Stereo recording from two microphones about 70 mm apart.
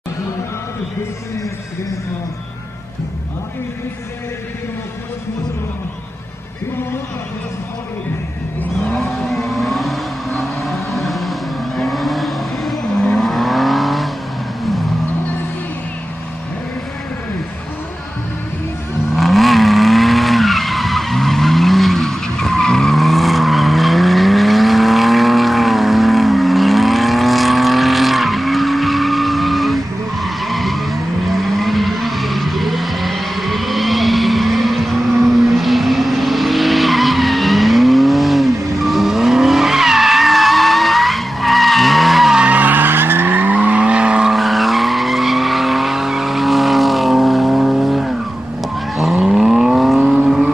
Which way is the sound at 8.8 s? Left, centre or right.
Centre.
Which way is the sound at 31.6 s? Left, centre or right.
Centre.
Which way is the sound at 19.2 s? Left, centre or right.
Centre.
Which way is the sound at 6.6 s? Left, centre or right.
Left.